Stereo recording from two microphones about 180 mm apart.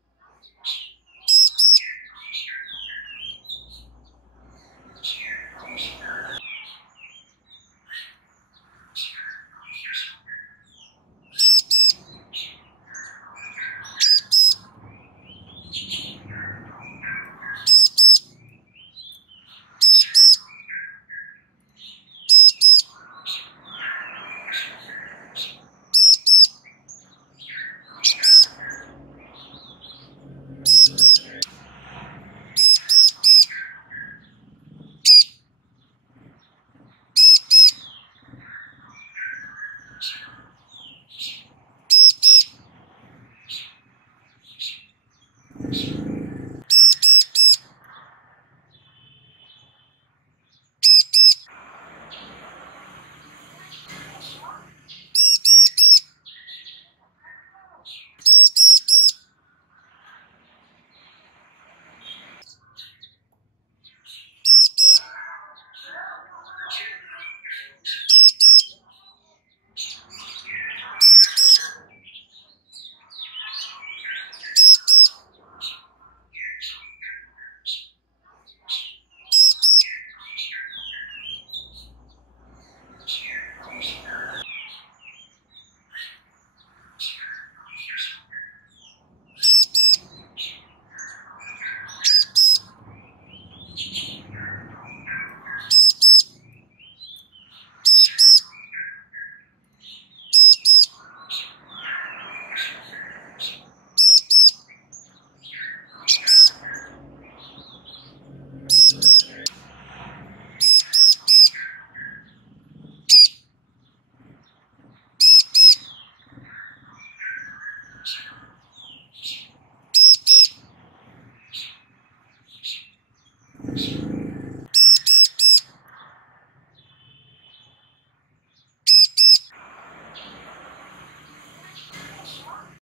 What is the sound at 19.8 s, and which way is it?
Whistle, centre (ahead or behind).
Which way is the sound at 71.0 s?
Centre (ahead or behind).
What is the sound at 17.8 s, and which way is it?
Bird, 5° left (ahead or behind).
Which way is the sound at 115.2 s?
5° right (ahead or behind).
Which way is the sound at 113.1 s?
Centre (ahead or behind).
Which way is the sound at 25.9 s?
90° right.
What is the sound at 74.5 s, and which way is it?
Bird, 5° right (ahead or behind).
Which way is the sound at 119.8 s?
5° right (ahead or behind).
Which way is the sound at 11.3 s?
15° right (ahead or behind).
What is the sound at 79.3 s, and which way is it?
Whistle, centre (ahead or behind).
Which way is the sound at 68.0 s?
5° left (ahead or behind).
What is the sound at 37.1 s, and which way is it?
Bird, 5° right (ahead or behind).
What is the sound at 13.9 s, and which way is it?
Bird, centre (ahead or behind).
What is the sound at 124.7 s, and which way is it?
Whistle, 35° right (ahead or behind).